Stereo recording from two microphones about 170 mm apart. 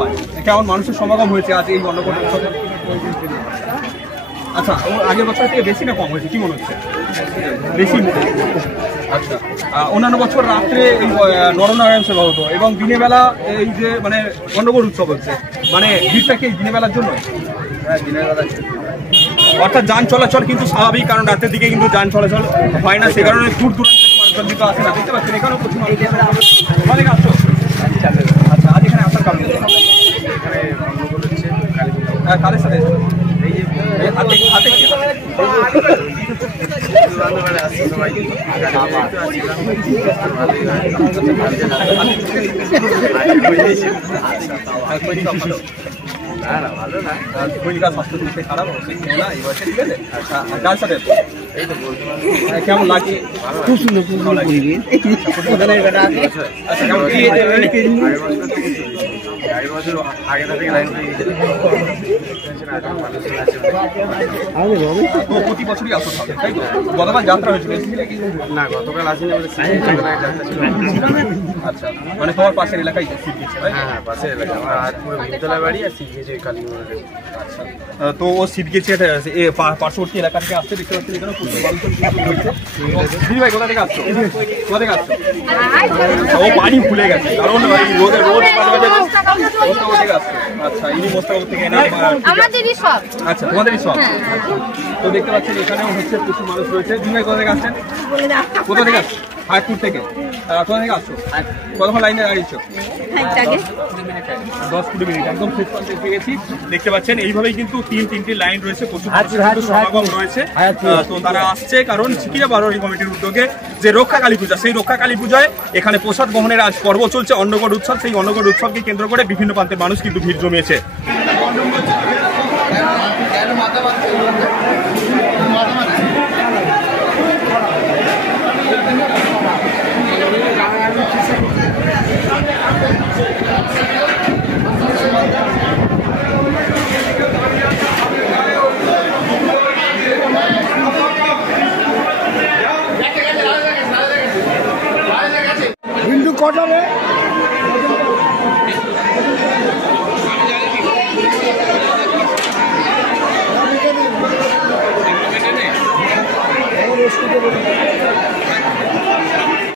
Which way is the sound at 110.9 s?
5° left (ahead or behind).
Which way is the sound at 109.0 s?
15° right (ahead or behind).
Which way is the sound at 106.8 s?
5° left (ahead or behind).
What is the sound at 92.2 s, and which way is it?
Speech, 15° right (ahead or behind).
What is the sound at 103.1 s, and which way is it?
Speech, 90° right.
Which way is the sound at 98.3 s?
10° right (ahead or behind).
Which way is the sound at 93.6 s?
5° left (ahead or behind).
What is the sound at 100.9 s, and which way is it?
Speech, 5° right (ahead or behind).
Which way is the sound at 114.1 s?
Centre (ahead or behind).